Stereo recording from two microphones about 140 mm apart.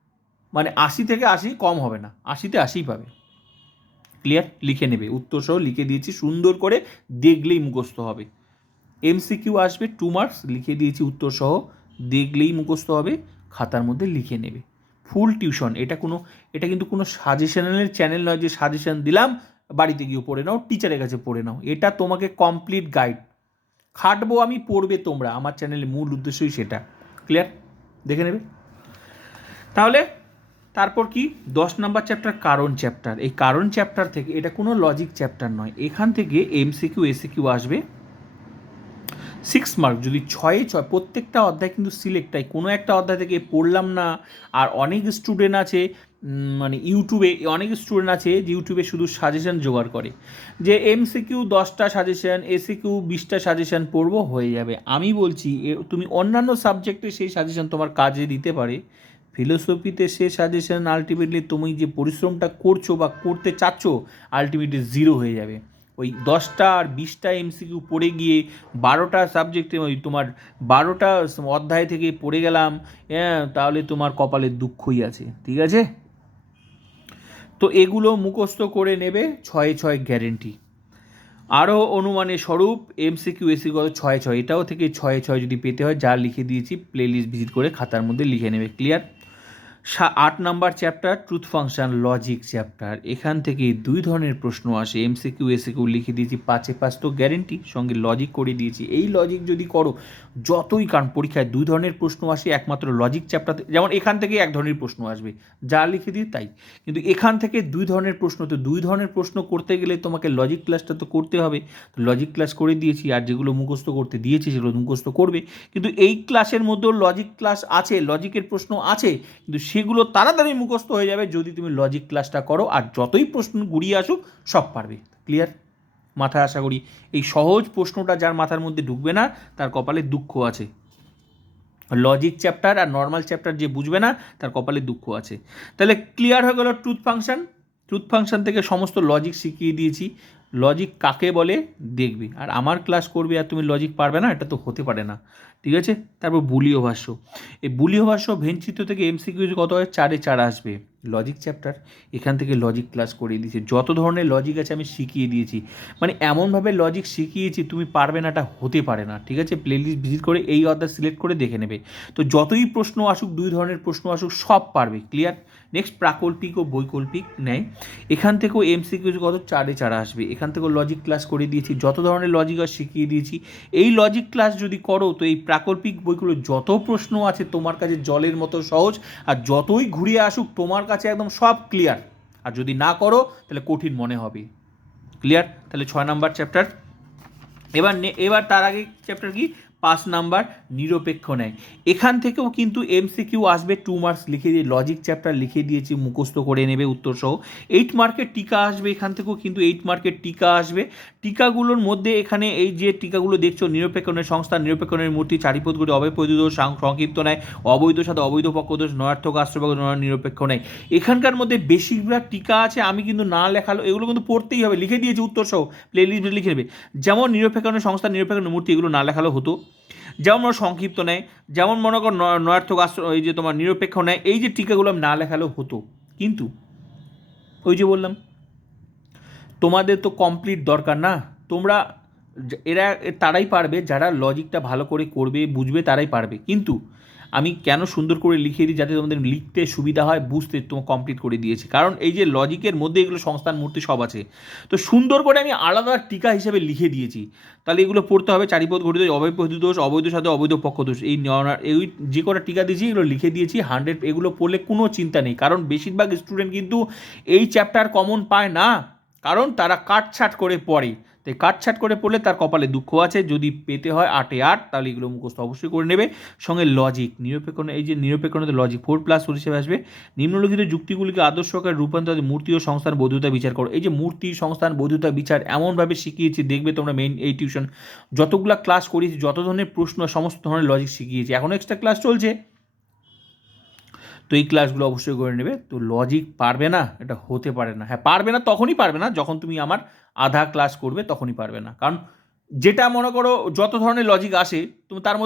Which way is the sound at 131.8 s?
10° left (ahead or behind).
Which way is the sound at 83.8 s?
25° left (ahead or behind).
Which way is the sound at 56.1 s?
15° left (ahead or behind).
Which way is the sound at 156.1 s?
10° left (ahead or behind).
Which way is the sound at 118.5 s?
35° left (ahead or behind).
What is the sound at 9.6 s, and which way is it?
Speech, centre (ahead or behind).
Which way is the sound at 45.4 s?
5° left (ahead or behind).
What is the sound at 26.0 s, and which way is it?
Speech, 30° left (ahead or behind).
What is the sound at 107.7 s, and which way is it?
Speech, 20° left (ahead or behind).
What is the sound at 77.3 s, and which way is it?
Speech, 10° left (ahead or behind).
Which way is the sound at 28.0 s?
25° left (ahead or behind).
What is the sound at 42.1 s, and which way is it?
Speech, 15° left (ahead or behind).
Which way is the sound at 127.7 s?
Centre (ahead or behind).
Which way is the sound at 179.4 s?
20° left (ahead or behind).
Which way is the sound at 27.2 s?
10° left (ahead or behind).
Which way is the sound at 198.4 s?
5° right (ahead or behind).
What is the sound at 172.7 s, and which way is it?
Speech, 15° left (ahead or behind).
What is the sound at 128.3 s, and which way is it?
Speech, 15° left (ahead or behind).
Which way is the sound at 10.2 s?
15° left (ahead or behind).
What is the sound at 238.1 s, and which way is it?
Speech, 10° left (ahead or behind).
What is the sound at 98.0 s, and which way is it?
Speech, 10° left (ahead or behind).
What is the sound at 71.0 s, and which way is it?
Speech, 10° left (ahead or behind).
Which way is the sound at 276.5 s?
5° left (ahead or behind).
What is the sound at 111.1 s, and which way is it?
Speech, 15° left (ahead or behind).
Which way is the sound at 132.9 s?
20° left (ahead or behind).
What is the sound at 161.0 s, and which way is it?
Speech, 15° right (ahead or behind).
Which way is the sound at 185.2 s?
5° left (ahead or behind).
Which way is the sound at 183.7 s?
10° right (ahead or behind).